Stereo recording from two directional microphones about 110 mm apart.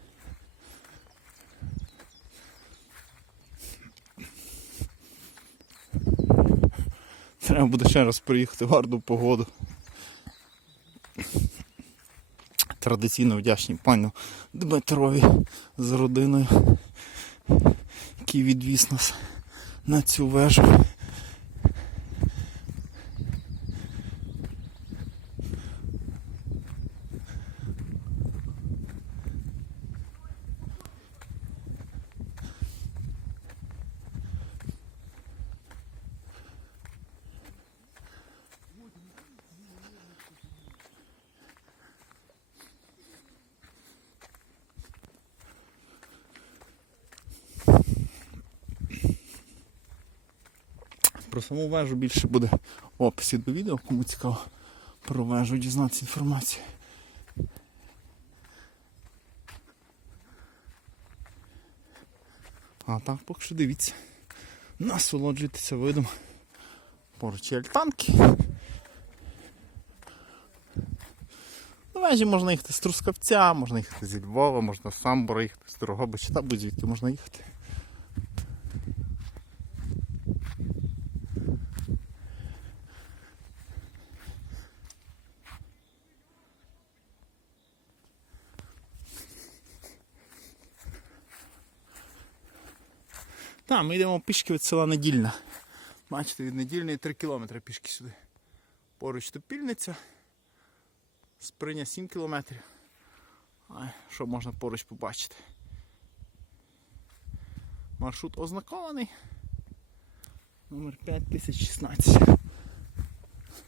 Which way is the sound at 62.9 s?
90° right.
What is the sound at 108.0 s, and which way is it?
Speech, 15° right (ahead or behind).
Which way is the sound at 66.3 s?
60° right (ahead or behind).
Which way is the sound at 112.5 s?
45° right (ahead or behind).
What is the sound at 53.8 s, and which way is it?
Speech, 45° right (ahead or behind).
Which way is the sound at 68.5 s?
75° right (ahead or behind).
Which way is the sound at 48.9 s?
90° right.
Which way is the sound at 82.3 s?
45° right (ahead or behind).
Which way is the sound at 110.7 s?
90° right.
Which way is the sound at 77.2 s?
90° right.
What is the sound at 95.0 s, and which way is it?
Speech, 45° right (ahead or behind).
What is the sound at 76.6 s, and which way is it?
Speech, 50° right (ahead or behind).